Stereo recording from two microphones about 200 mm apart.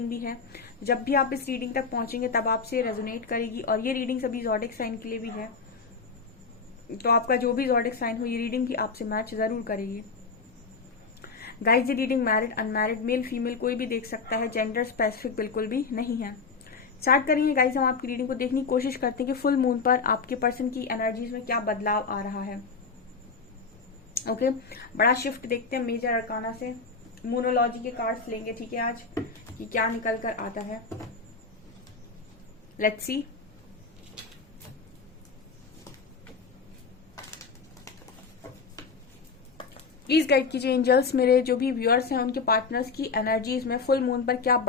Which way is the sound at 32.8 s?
50° left (ahead or behind).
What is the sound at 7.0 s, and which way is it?
A woman's voice, 50° left (ahead or behind).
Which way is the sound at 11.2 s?
50° left (ahead or behind).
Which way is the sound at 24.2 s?
50° left (ahead or behind).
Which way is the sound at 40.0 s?
55° left (ahead or behind).